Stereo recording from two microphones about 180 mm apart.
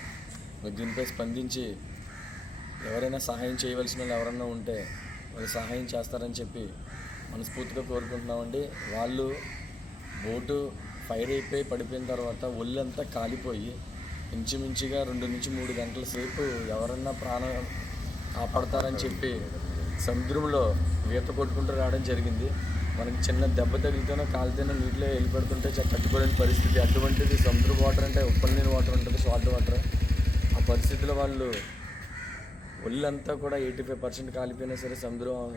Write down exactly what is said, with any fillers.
దీనిపై స్పందించి ఎవరైనా సహాయం చేయవలసిన వాళ్ళు ఎవరన్నా ఉంటే వాళ్ళు సహాయం చేస్తారని చెప్పి మనస్ఫూర్తిగా కోరుకుంటున్నామండి. వాళ్ళు బోటు ఫైర్ అయిపోయి పడిపోయిన తర్వాత ఒళ్ళంతా కాలిపోయి ఇంచుమించుగా రెండు నుంచి మూడు గంటల సేపు ఎవరన్నా ప్రాణం కాపాడతారని చెప్పి సముద్రంలో ఈత కొట్టుకుంటూ రావడం జరిగింది. మనకి చిన్న దెబ్బ తగిలితేనో కాలితేనో నీటిలో వెళ్ళిపెడుతుంటే తట్టుకోలేని పరిస్థితి. అటువంటిది సముద్ర వాటర్ అంటే ఉప్పలేని వాటర్ ఉంటుంది, సాల్ట్ వాటర్. ఆ పరిస్థితిలో వాళ్ళు ఒళ్ళంతా కూడా ఎయిటీ ఫైవ్ పర్సెంట్ కాలిపోయినా సరే సముద్రం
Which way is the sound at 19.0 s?
Centre (ahead or behind).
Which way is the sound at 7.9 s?
5° right (ahead or behind).